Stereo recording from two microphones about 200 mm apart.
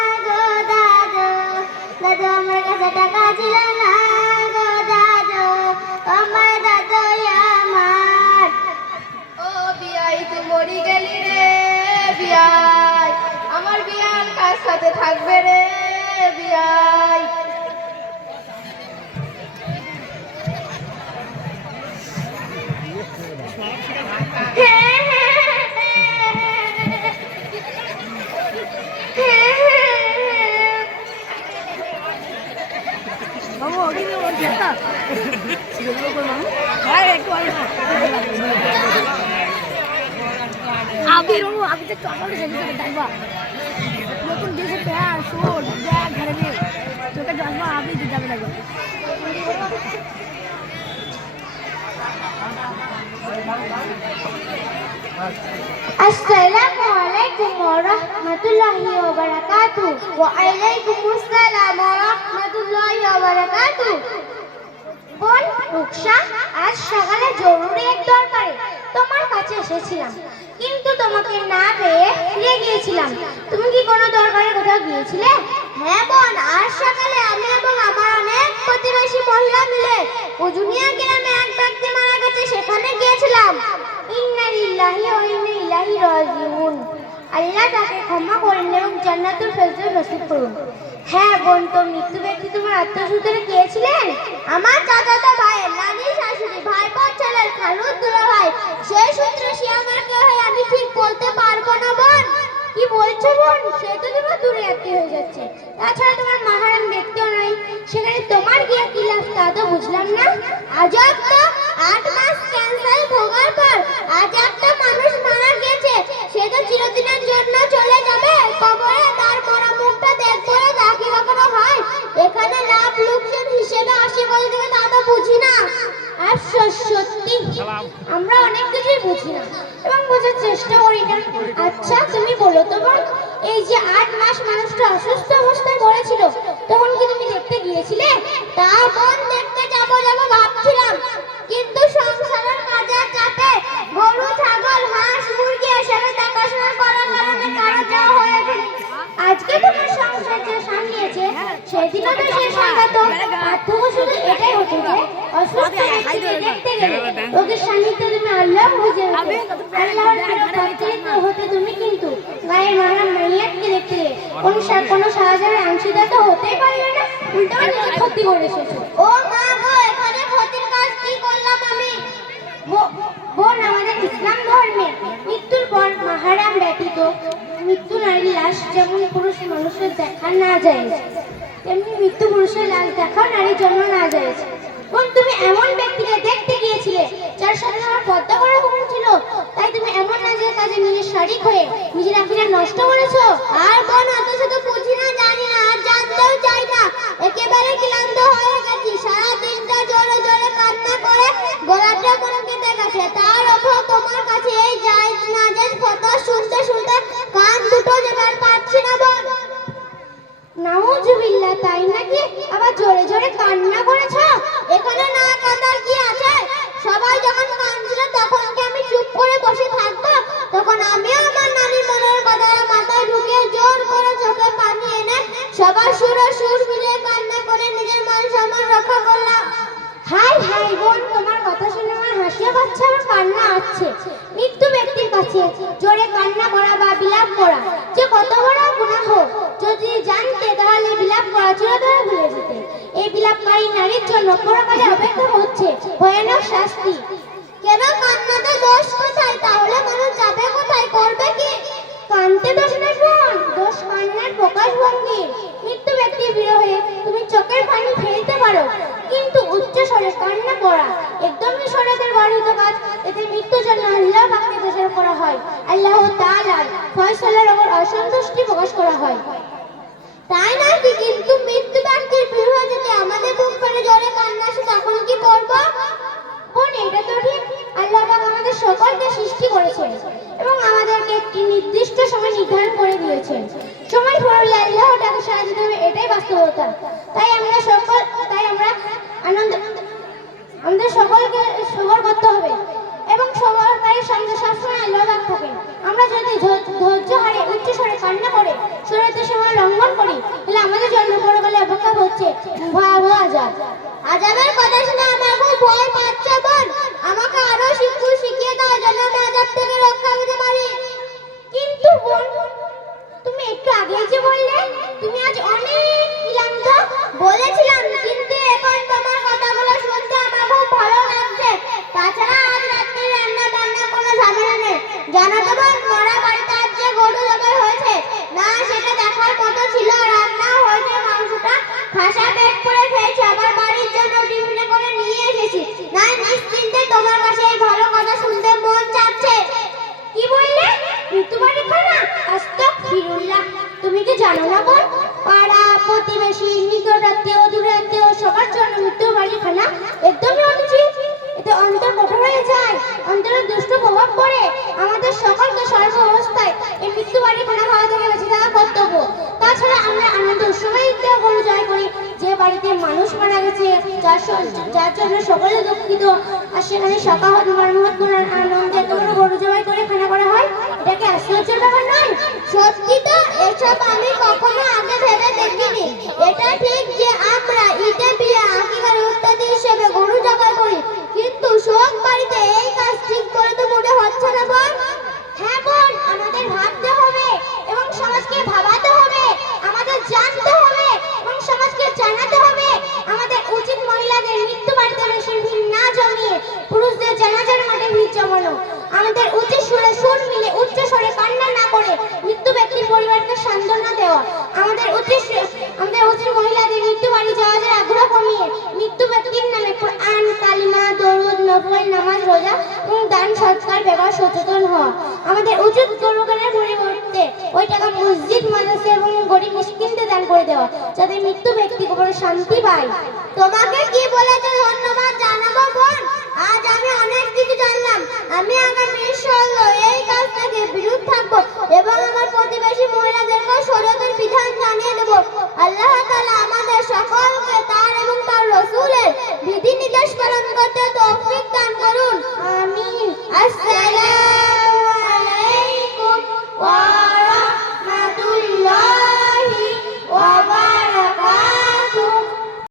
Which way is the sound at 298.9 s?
15° left (ahead or behind).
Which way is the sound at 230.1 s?
15° left (ahead or behind).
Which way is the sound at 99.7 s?
25° left (ahead or behind).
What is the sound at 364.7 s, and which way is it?
A child's voice, 15° left (ahead or behind).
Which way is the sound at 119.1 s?
20° left (ahead or behind).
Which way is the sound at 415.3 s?
15° left (ahead or behind).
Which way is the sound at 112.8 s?
20° left (ahead or behind).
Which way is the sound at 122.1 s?
20° left (ahead or behind).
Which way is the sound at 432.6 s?
15° left (ahead or behind).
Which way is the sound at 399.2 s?
15° left (ahead or behind).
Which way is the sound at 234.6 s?
15° left (ahead or behind).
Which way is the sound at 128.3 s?
20° left (ahead or behind).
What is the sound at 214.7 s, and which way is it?
Children playing, 15° left (ahead or behind).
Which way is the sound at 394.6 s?
15° left (ahead or behind).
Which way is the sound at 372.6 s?
20° left (ahead or behind).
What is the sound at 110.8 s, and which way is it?
Giggle, 20° left (ahead or behind).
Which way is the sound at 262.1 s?
15° left (ahead or behind).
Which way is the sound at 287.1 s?
15° left (ahead or behind).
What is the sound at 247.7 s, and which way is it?
Children playing, 15° left (ahead or behind).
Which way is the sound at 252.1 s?
15° left (ahead or behind).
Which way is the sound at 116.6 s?
25° left (ahead or behind).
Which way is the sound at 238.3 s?
15° left (ahead or behind).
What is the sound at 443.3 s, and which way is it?
Child singing, 20° left (ahead or behind).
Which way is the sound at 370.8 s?
15° left (ahead or behind).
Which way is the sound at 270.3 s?
20° left (ahead or behind).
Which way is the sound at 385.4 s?
15° left (ahead or behind).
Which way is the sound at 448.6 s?
10° left (ahead or behind).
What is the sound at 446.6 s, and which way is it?
Child singing, 10° left (ahead or behind).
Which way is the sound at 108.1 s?
20° left (ahead or behind).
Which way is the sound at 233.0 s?
15° left (ahead or behind).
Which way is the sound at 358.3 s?
15° left (ahead or behind).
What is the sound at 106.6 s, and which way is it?
Child singing, 20° left (ahead or behind).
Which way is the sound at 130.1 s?
15° left (ahead or behind).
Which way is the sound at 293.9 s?
15° left (ahead or behind).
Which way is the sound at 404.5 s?
15° left (ahead or behind).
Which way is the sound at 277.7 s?
15° left (ahead or behind).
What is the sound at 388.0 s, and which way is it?
Children playing, 15° left (ahead or behind).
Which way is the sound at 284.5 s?
15° left (ahead or behind).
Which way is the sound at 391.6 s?
15° left (ahead or behind).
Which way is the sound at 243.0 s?
15° left (ahead or behind).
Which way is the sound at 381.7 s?
15° left (ahead or behind).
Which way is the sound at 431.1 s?
15° left (ahead or behind).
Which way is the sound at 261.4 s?
15° left (ahead or behind).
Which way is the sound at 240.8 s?
15° left (ahead or behind).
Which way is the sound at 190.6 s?
15° left (ahead or behind).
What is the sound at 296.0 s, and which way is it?
Speech, 15° left (ahead or behind).